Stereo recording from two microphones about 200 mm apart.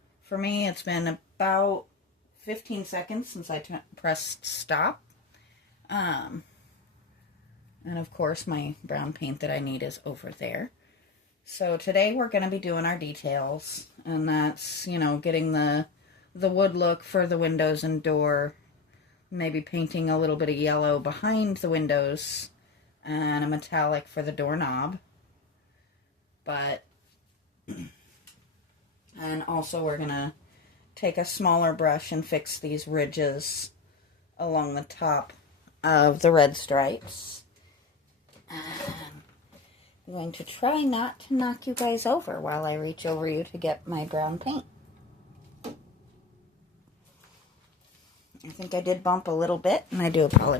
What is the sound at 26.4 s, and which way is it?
Speech, 60° left (ahead or behind).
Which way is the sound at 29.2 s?
45° left (ahead or behind).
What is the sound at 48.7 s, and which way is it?
Speech, 20° left (ahead or behind).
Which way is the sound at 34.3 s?
50° left (ahead or behind).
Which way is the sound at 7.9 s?
55° left (ahead or behind).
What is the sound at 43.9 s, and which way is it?
Speech, 20° right (ahead or behind).